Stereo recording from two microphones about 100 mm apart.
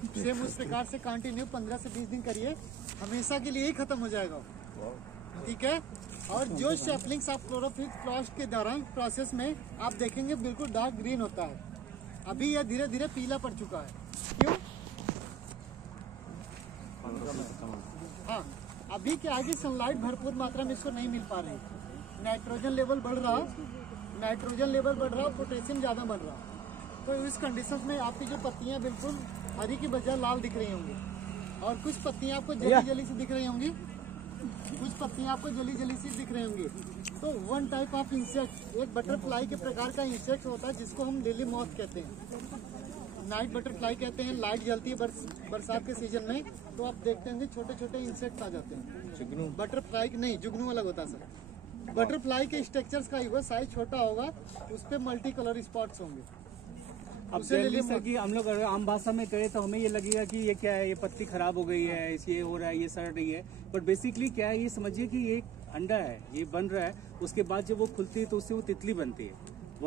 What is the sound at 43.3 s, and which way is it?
Speech, 20° left (ahead or behind).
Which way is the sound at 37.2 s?
20° left (ahead or behind).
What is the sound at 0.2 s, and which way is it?
Speech, 20° left (ahead or behind).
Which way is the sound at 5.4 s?
20° left (ahead or behind).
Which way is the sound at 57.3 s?
25° left (ahead or behind).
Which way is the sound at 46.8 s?
20° left (ahead or behind).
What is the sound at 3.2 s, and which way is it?
Speech, 25° left (ahead or behind).